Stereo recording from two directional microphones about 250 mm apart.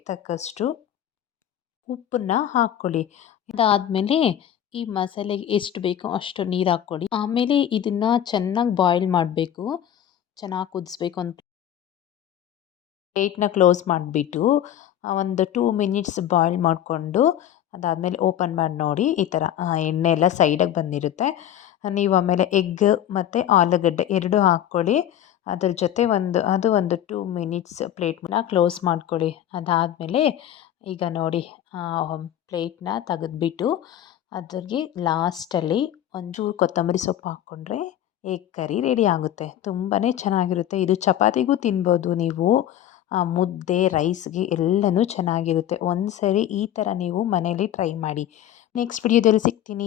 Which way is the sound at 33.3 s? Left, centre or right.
Centre.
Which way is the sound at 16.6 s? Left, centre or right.
Left.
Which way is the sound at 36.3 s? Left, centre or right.
Left.